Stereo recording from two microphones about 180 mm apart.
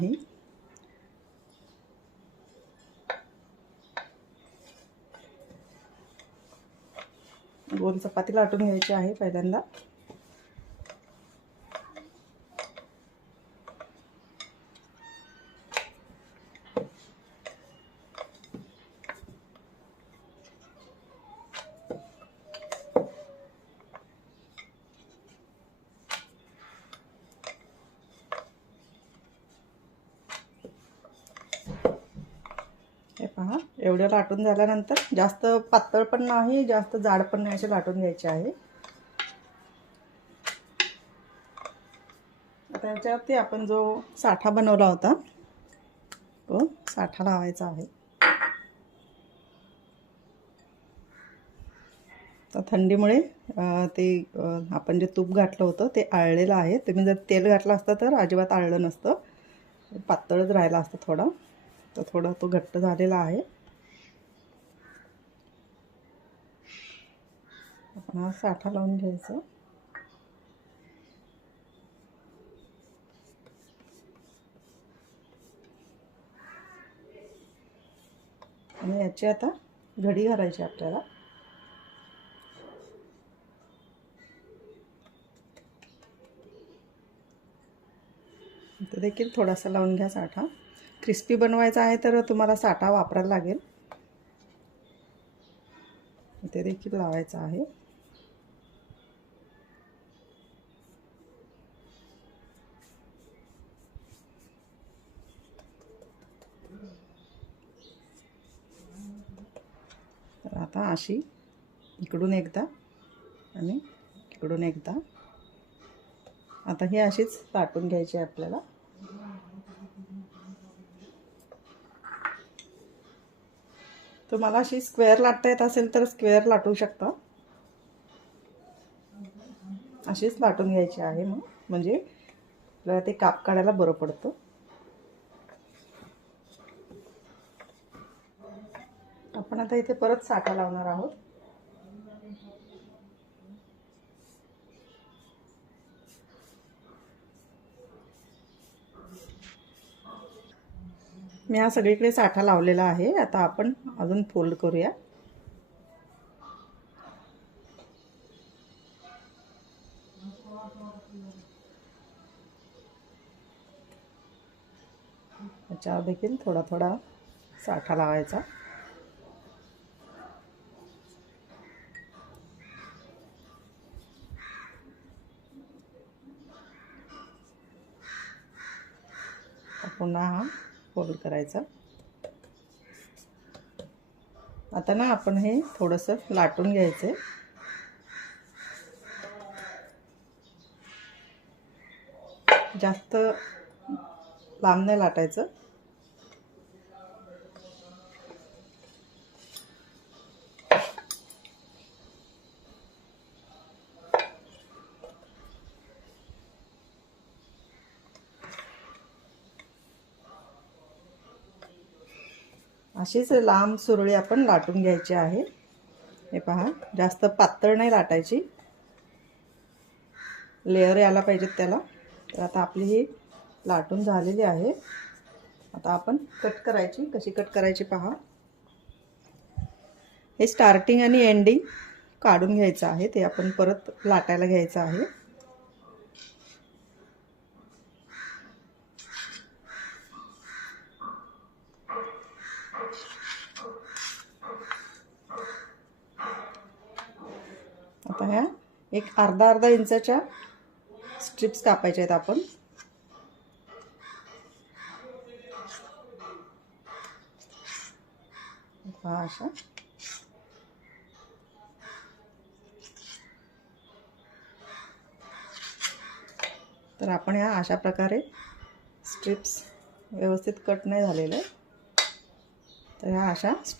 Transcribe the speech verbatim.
दोन चपाती लाटून घ्यायची आहे पहिल्यांदा. हे पहा, एवढं लाटून झाल्यानंतर जास्त पातळ पण नाही जास्त जाड पण नाही असे लाटून घ्यायचे आहे. आता याच्यावरती आपण जो साठा बनवला होता तो साठा लावायचा आहे. तर थंडीमुळे ते आपण जे तूप घातलं होतं ते आळलेलं आहे. तुम्ही जर तेल घातलं असतं तर अजिबात आळलं नसतं, पातळच राहिला असतं थोडं. तर थोडा तो घट्ट झालेला आहे. आपण हा साठा लावून घ्यायचा. आणि याची आता घडी घालायची आपल्याला. इथे देखील थोडासा लावून घ्या साठा. क्रिस्पी बनवायचा आहे तर तुम्हाला साठा वापरायला लागेल. इथे देखील लावायचा आहे. तर आता अशी इकडून एकदा आणि इकडून एकदा आता ही अशीच लाटून घ्यायची आहे आपल्याला. तुम्हाला अशी स्क्वेअर लाटता येत असेल तर स्क्वेअर लाटू शकता. अशीच लाटून घ्यायची आहे मग म्हणजे आपल्याला ते काप काढायला बरं पडतं. आपण आता इथे परत साठा लावणार आहोत. मी हा सगळीकडे साठा लावलेला आहे. आता आपण अजून फोल्ड करूया. याच्यावर देखील थोडा थोडा साठा लावायचा. पुन्हा हा फोल्ड करायचा. आता ना आपण हे थोडंसं लाटून घ्यायचं. जास्त लांब नाही लाटायचं. अशीच लांब सुरळी आपण लाटून घ्यायची आहे. हे पहा, जास्त पातळ नाही लाटायची, लेयर यायला पाहिजेत त्याला. तर आता आपली ही लाटून झालेली आहे. आता आपण कट करायची. कशी कट करायची पहा. हे स्टार्टिंग आणि एंडिंग काढून घ्यायचं आहे. ते आपण परत लाटायला घ्यायचं आहे. आता ह्या एक अर्धा अर्धा इंचाच्या स्ट्रिप्स कापायच्या आहेत आपण. हा अशा तर आपण ह्या अशा प्रकारे स्ट्रिप्स व्यवस्थित कट नाही झालेले तर ह्या अशा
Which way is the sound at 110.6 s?
55° right (ahead or behind).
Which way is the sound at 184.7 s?
45° right (ahead or behind).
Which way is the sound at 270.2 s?
45° right (ahead or behind).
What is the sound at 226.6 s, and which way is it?
Speech, 70° right (ahead or behind).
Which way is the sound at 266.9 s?
60° right (ahead or behind).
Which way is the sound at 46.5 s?
60° right (ahead or behind).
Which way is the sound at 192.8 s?
55° right (ahead or behind).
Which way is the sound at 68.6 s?
55° right (ahead or behind).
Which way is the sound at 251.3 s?
45° right (ahead or behind).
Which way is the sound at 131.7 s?
50° right (ahead or behind).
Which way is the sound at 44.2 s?
60° right (ahead or behind).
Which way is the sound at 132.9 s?
25° right (ahead or behind).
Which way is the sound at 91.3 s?
55° right (ahead or behind).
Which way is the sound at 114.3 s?
55° right (ahead or behind).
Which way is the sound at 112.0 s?
55° right (ahead or behind).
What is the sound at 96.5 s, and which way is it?
Speech, 55° right (ahead or behind).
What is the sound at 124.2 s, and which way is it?
Speech, 40° right (ahead or behind).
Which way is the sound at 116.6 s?
55° right (ahead or behind).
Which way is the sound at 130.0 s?
45° right (ahead or behind).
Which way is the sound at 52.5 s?
50° right (ahead or behind).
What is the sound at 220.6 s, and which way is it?
Speech, 45° right (ahead or behind).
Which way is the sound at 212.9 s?
40° right (ahead or behind).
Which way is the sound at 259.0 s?
45° right (ahead or behind).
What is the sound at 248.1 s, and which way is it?
Speech, 45° right (ahead or behind).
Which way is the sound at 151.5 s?
55° right (ahead or behind).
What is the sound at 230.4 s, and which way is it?
Speech, 60° right (ahead or behind).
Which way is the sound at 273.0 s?
60° right (ahead or behind).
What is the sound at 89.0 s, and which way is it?
Speech, 55° right (ahead or behind).